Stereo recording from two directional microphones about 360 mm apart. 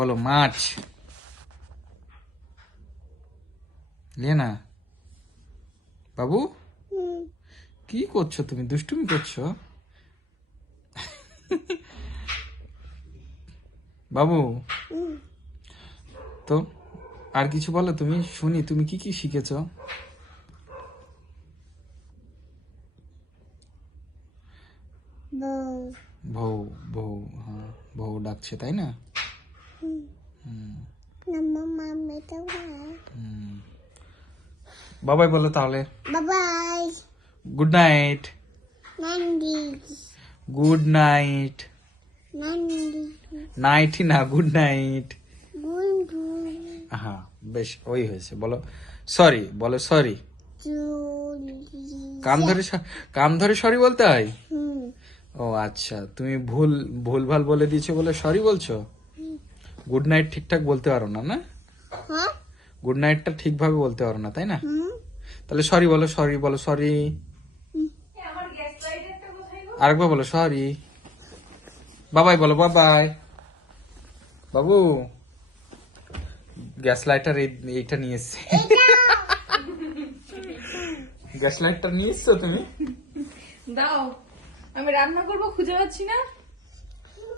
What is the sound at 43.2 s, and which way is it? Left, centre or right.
Speech, centre.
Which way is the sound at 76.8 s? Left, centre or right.
Centre.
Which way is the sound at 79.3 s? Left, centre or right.
Centre.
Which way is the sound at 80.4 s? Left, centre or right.
Centre.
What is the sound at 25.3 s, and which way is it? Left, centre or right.
Child singing, centre.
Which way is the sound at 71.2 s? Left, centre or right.
Centre.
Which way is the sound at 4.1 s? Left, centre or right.
Centre.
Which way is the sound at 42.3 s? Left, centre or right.
Centre.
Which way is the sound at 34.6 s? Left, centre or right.
Centre.